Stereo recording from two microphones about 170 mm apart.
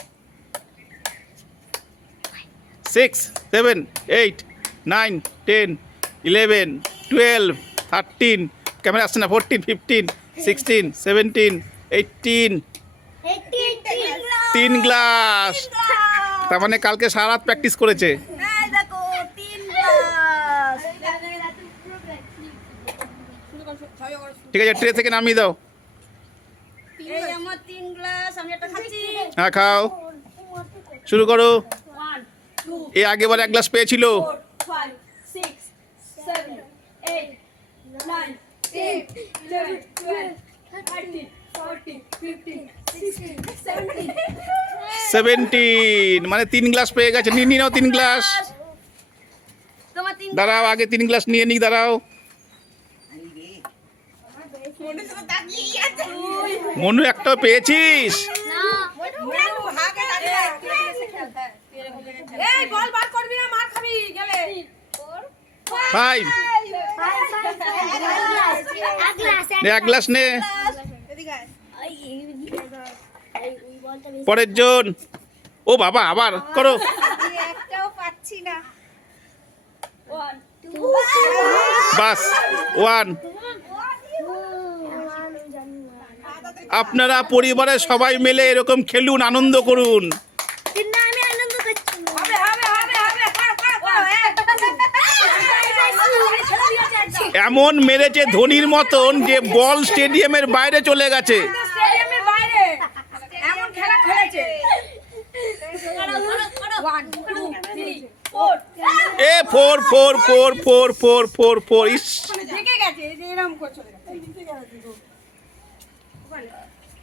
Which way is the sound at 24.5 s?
5° right (ahead or behind).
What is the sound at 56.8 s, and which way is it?
Speech, 5° right (ahead or behind).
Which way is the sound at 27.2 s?
5° left (ahead or behind).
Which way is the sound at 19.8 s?
Centre (ahead or behind).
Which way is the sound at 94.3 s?
Centre (ahead or behind).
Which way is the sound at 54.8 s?
5° left (ahead or behind).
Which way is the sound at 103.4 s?
5° left (ahead or behind).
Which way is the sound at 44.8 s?
Centre (ahead or behind).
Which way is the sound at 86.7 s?
5° right (ahead or behind).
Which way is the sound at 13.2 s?
80° left.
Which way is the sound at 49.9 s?
Centre (ahead or behind).